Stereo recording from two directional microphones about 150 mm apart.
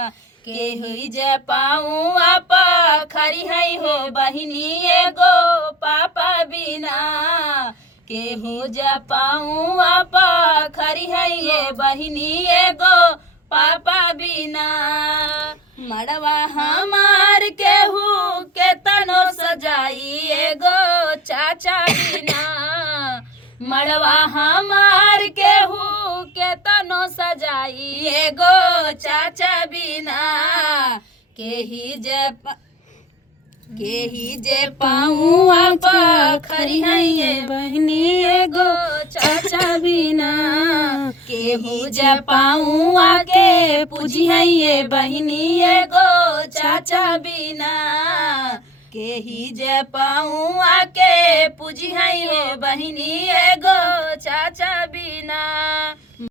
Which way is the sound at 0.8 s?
20° left (ahead or behind).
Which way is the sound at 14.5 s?
50° left (ahead or behind).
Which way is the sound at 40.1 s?
15° left (ahead or behind).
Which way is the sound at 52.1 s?
50° left (ahead or behind).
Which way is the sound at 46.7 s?
20° left (ahead or behind).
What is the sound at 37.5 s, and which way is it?
Music, 40° left (ahead or behind).